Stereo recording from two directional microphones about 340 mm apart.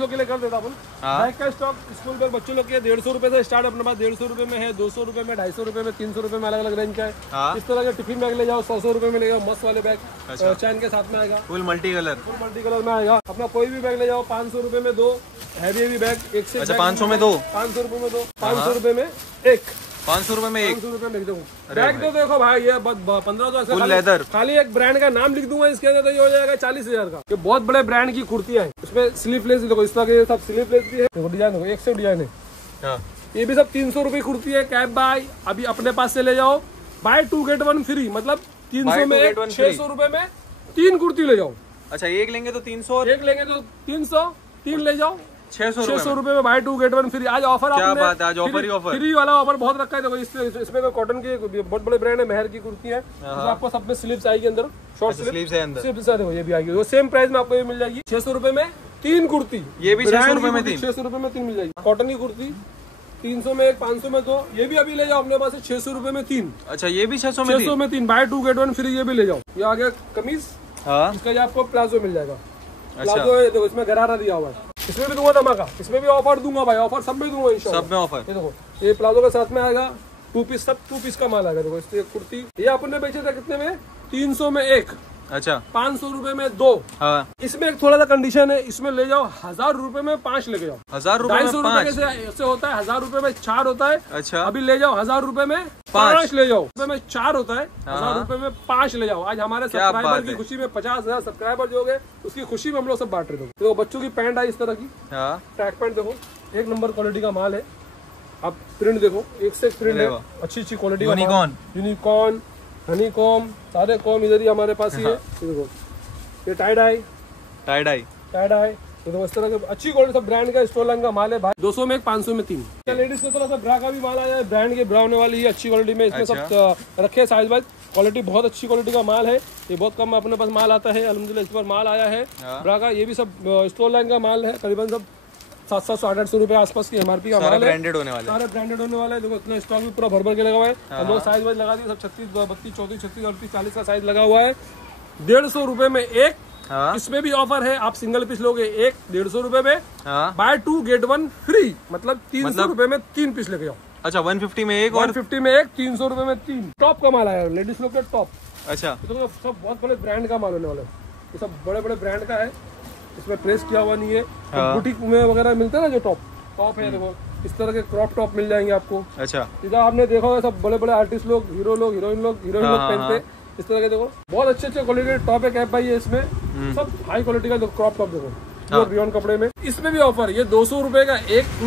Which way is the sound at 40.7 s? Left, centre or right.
Centre.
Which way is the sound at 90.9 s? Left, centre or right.
Centre.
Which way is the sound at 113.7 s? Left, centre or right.
Centre.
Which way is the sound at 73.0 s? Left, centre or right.
Centre.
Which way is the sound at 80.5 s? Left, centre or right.
Left.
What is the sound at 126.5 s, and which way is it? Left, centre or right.
Speech, left.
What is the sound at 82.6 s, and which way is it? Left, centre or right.
Speech, centre.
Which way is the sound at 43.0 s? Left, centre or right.
Left.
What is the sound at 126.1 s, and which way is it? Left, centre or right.
Speech, centre.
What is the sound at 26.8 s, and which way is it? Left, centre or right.
Speech, centre.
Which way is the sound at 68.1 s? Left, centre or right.
Centre.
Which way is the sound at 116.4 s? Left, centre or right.
Centre.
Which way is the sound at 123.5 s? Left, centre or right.
Centre.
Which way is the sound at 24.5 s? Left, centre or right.
Right.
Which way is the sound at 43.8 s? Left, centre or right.
Centre.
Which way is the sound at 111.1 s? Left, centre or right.
Centre.